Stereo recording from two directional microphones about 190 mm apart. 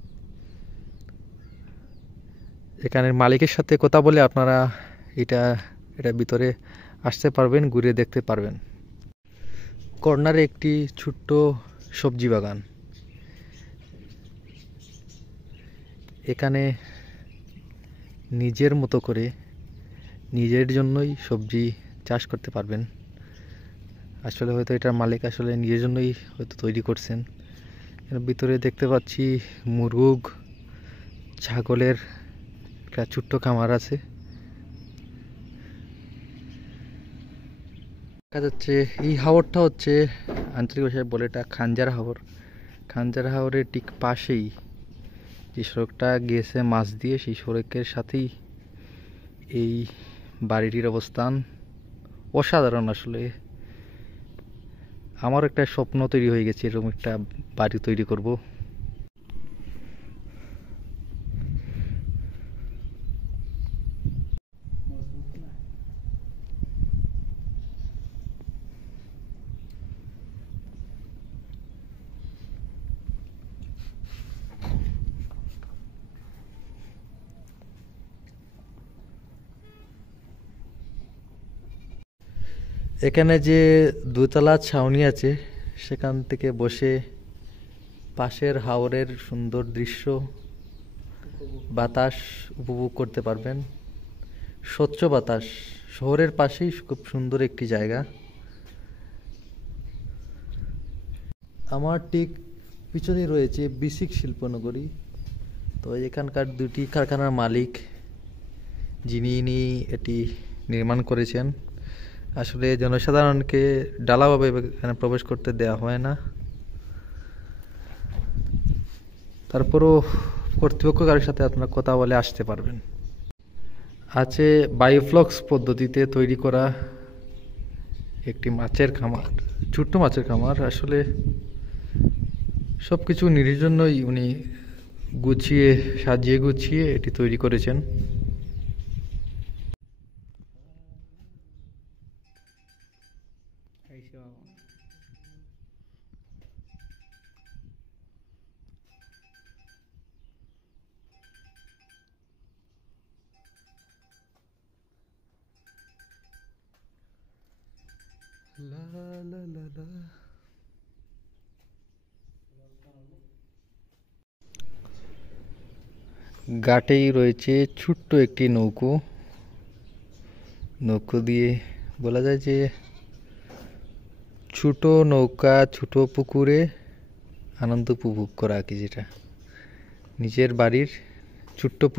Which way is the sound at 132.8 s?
Centre (ahead or behind).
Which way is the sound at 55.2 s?
5° right (ahead or behind).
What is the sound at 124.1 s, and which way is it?
A man's voice, 5° right (ahead or behind).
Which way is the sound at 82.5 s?
Centre (ahead or behind).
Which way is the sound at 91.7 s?
5° left (ahead or behind).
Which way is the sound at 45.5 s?
10° right (ahead or behind).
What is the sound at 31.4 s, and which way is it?
Speech, 10° right (ahead or behind).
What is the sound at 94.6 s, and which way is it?
A man's voice, 5° left (ahead or behind).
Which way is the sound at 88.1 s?
10° left (ahead or behind).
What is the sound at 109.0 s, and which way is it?
Speech, 5° left (ahead or behind).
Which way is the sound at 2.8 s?
10° right (ahead or behind).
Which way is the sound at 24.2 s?
15° right (ahead or behind).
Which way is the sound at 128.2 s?
Centre (ahead or behind).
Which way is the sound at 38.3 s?
Centre (ahead or behind).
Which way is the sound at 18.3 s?
10° right (ahead or behind).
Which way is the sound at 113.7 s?
5° right (ahead or behind).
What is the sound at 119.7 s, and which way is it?
Speech, 20° right (ahead or behind).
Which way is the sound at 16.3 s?
10° right (ahead or behind).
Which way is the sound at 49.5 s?
10° right (ahead or behind).